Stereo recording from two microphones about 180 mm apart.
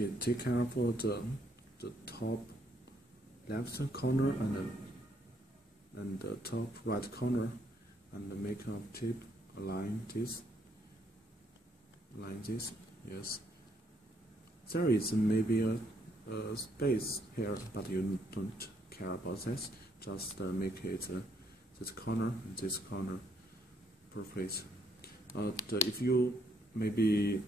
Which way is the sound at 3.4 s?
60° left (ahead or behind).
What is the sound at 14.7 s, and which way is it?
Speech, 60° left (ahead or behind).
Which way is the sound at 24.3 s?
60° left (ahead or behind).